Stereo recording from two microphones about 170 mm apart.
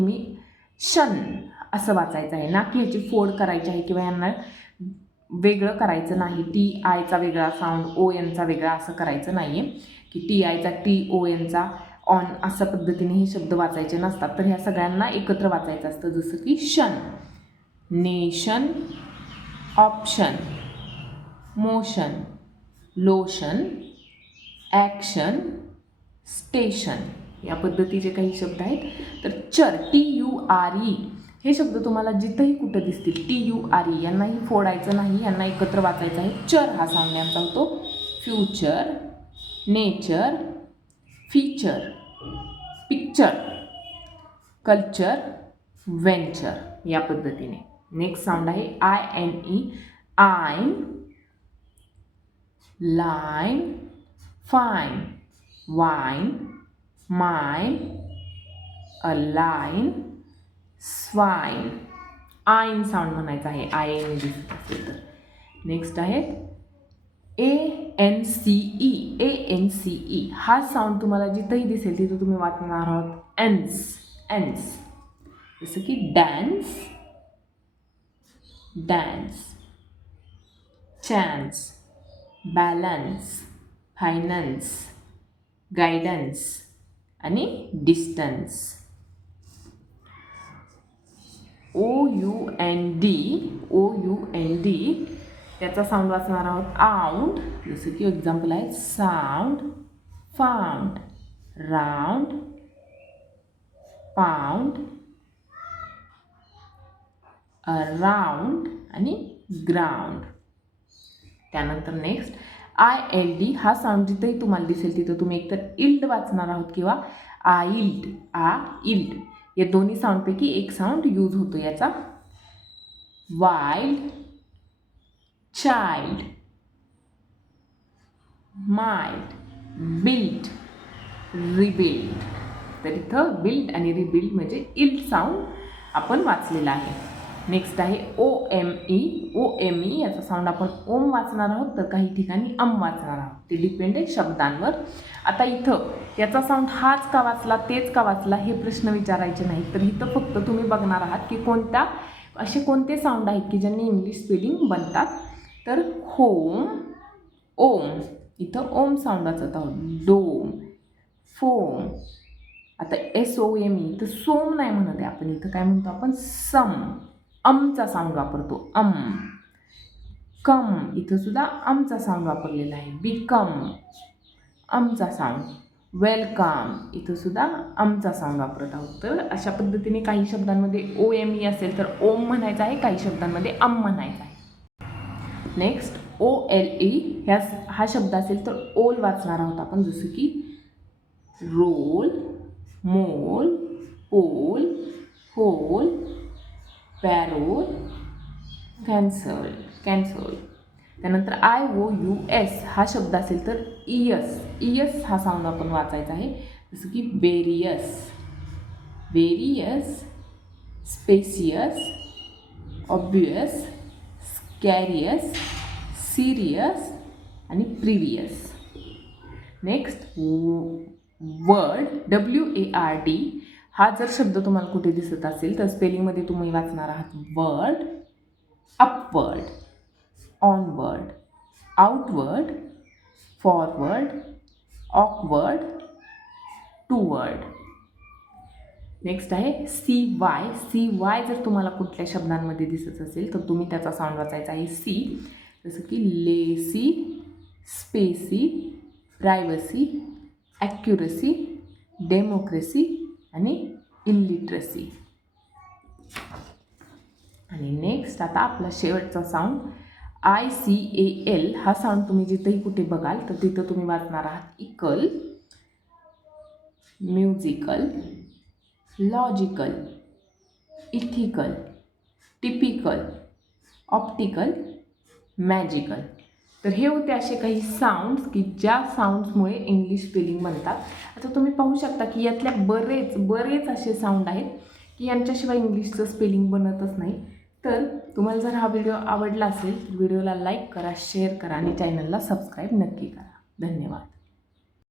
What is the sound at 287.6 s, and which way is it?
Speech, 15° right (ahead or behind).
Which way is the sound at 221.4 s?
20° right (ahead or behind).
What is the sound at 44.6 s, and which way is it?
A woman's voice, 25° right (ahead or behind).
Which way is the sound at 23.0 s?
30° right (ahead or behind).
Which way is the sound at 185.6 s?
20° right (ahead or behind).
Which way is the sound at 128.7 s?
20° right (ahead or behind).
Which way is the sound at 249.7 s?
20° right (ahead or behind).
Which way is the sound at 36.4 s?
30° right (ahead or behind).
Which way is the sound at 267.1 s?
35° right (ahead or behind).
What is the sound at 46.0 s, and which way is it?
A woman's voice, 25° right (ahead or behind).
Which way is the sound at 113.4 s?
20° right (ahead or behind).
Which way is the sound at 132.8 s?
10° right (ahead or behind).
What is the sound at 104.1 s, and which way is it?
A woman's voice, 20° right (ahead or behind).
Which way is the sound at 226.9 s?
35° right (ahead or behind).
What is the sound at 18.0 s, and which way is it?
Speech, 35° right (ahead or behind).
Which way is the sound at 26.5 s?
30° right (ahead or behind).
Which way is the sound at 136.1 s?
15° right (ahead or behind).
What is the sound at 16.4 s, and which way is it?
Speech, 35° right (ahead or behind).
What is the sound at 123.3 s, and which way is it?
A woman's voice, 25° right (ahead or behind).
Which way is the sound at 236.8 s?
15° right (ahead or behind).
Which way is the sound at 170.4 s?
20° right (ahead or behind).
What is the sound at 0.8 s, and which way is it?
A woman's voice, 20° right (ahead or behind).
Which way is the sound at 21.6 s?
35° right (ahead or behind).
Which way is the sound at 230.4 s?
25° right (ahead or behind).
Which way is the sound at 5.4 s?
15° right (ahead or behind).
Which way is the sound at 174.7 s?
20° right (ahead or behind).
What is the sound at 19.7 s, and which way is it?
Speech, 35° right (ahead or behind).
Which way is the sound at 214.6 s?
25° right (ahead or behind).